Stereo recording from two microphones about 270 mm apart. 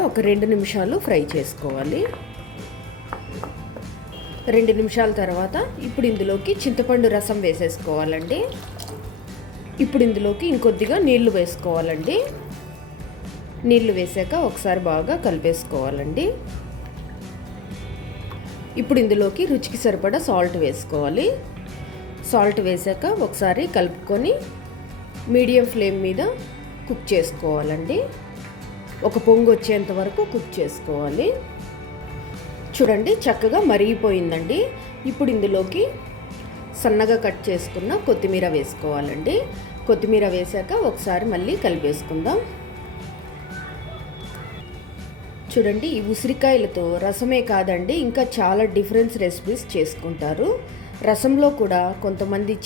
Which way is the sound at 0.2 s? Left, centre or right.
Left.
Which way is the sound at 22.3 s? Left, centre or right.
Left.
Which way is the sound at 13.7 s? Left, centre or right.
Left.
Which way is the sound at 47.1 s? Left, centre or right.
Left.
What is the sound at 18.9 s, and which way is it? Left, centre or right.
A woman's voice, left.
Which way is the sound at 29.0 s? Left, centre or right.
Left.